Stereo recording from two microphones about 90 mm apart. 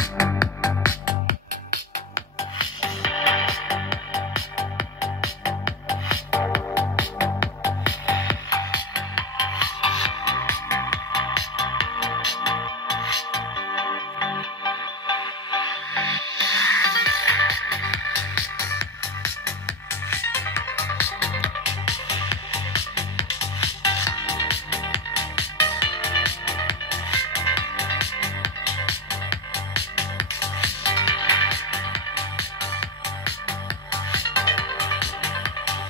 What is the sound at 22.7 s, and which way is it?
Music, 35° left (ahead or behind).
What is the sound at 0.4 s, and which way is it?
Music, 40° left (ahead or behind).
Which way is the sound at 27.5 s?
30° left (ahead or behind).